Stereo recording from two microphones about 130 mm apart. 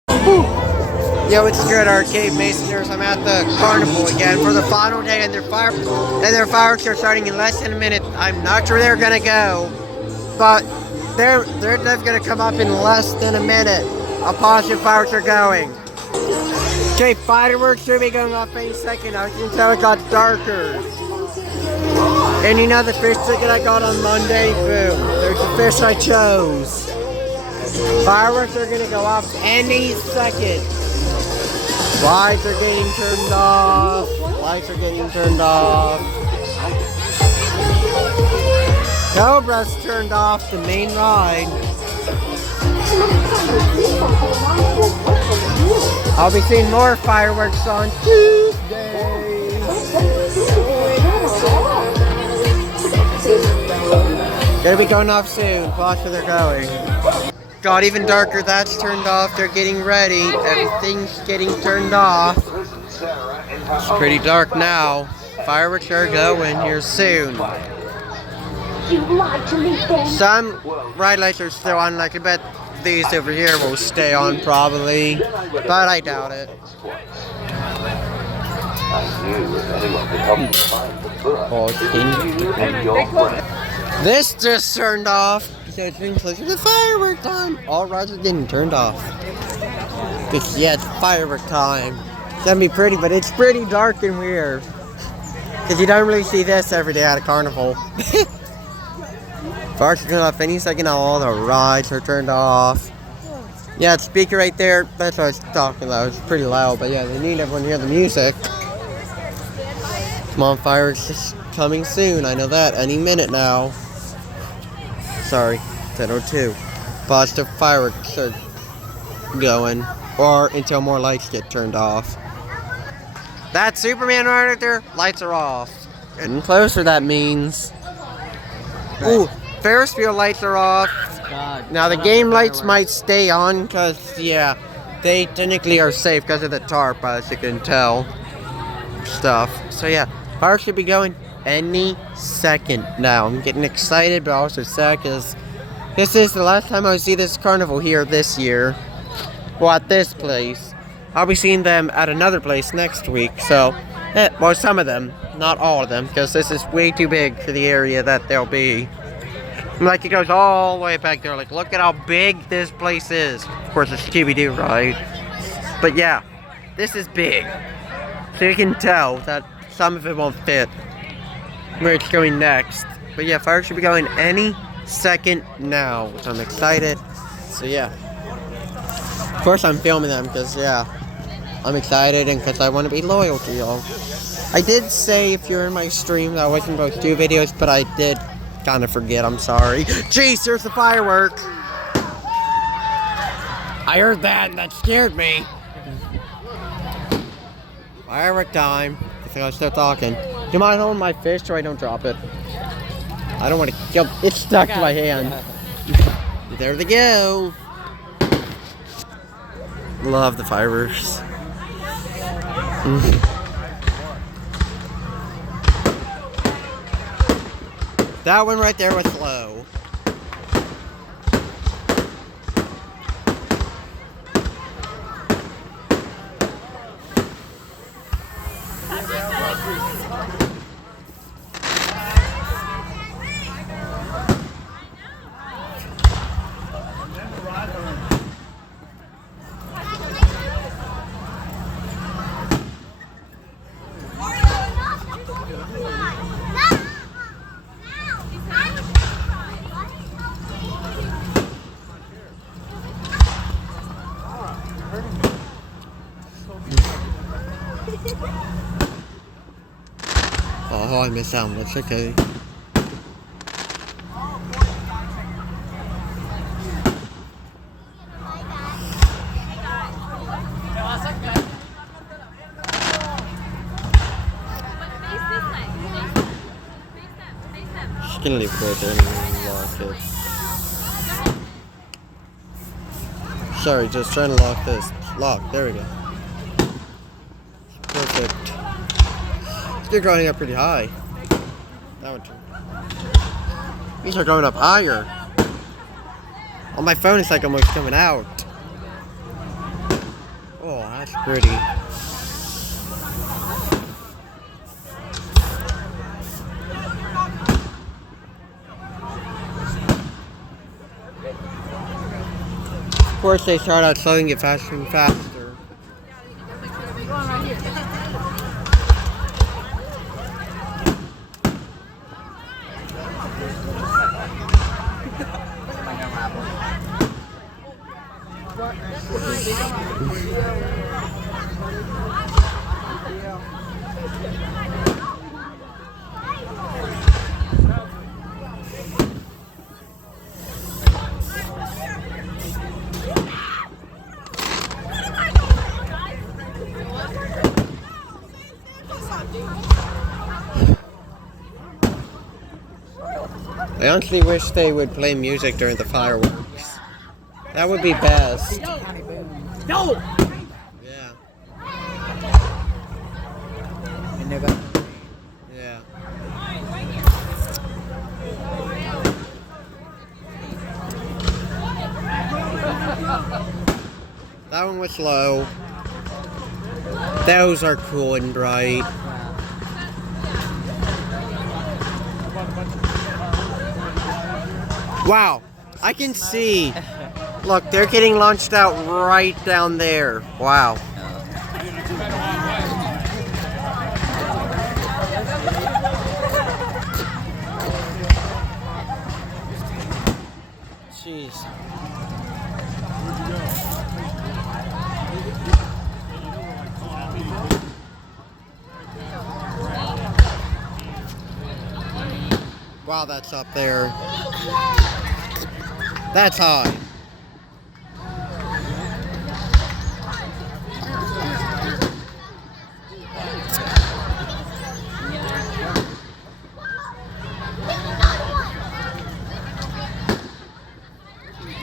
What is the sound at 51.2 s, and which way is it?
Music, 30° right (ahead or behind).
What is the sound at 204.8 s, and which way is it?
Speech, 35° right (ahead or behind).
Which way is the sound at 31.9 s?
30° right (ahead or behind).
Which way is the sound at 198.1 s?
75° right (ahead or behind).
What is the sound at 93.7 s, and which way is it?
Speech, 10° left (ahead or behind).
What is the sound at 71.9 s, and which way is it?
Speech, 30° right (ahead or behind).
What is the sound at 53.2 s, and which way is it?
Music, 30° right (ahead or behind).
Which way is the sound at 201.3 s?
20° right (ahead or behind).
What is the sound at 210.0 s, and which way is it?
Speech, 45° right (ahead or behind).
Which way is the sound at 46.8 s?
Centre (ahead or behind).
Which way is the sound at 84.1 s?
35° right (ahead or behind).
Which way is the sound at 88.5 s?
40° right (ahead or behind).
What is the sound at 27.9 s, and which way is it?
Speech, 25° right (ahead or behind).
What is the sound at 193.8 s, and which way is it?
Speech, 40° right (ahead or behind).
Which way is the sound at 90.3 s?
45° right (ahead or behind).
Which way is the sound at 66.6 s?
35° right (ahead or behind).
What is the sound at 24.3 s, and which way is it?
Speech, 30° right (ahead or behind).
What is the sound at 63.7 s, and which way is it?
Speech, 50° right (ahead or behind).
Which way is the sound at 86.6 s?
75° right (ahead or behind).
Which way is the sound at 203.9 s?
50° right (ahead or behind).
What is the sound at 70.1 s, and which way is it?
Speech, 30° right (ahead or behind).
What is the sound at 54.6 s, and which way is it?
Speech, 35° right (ahead or behind).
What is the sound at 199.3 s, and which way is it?
Speech, 60° right (ahead or behind).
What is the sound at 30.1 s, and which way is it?
Speech, 55° right (ahead or behind).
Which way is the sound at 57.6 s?
10° right (ahead or behind).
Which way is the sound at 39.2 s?
35° right (ahead or behind).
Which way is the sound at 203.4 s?
70° right (ahead or behind).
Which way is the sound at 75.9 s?
20° right (ahead or behind).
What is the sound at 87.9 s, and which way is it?
Speech, 30° right (ahead or behind).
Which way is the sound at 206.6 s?
90° right.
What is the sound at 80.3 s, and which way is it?
Speech, 90° right.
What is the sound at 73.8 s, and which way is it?
Speech, 40° right (ahead or behind).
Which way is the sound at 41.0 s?
50° right (ahead or behind).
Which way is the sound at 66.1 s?
55° right (ahead or behind).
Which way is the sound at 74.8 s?
65° right (ahead or behind).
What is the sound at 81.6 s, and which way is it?
Speech, 45° right (ahead or behind).